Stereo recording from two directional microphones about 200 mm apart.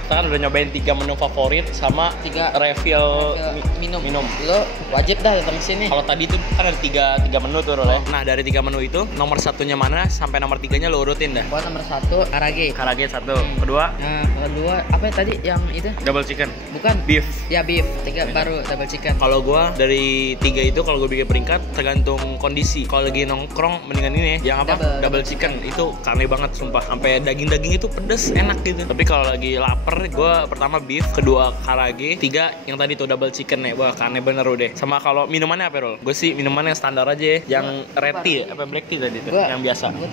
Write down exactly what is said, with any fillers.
Kita kan udah nyobain tiga menu favorit sama tiga refill, refill minum. minum. Lo wajib dah datang sini. Kalau tadi tuh kan ada tiga tiga menu tuh, Rol. Nah dari tiga menu itu nomor satunya mana sampai nomor tiganya lo urutin dah. Gua nomor satu karage. Karage satu. Hmm. Kedua? Nah kedua apa ya tadi yang itu? Double chicken. Bukan. Beef. Ya beef. Tiga ya. Baru double chicken. Kalau gua dari tiga itu kalau gue bikin peringkat tergantung kondisi. Kalau lagi nongkrong mendingan ini yang apa? Double, double chicken. chicken. Itu aneh banget sumpah. Sampai daging-daging itu pedes enak gitu. Tapi kalau lagi lapar gue pertama beef, kedua karage, tiga yang tadi tuh double chicken ya. Wah aneh bener udah. Sama kalau minumannya apa, Rol? Gue sih minumannya standar aja ya. Yang red tea apa black tea tadi tuh, yang biasa.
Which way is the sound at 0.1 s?
15° right (ahead or behind).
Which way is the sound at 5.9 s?
25° right (ahead or behind).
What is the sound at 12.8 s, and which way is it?
Speech, 15° left (ahead or behind).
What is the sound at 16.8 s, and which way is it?
Speech, 45° left (ahead or behind).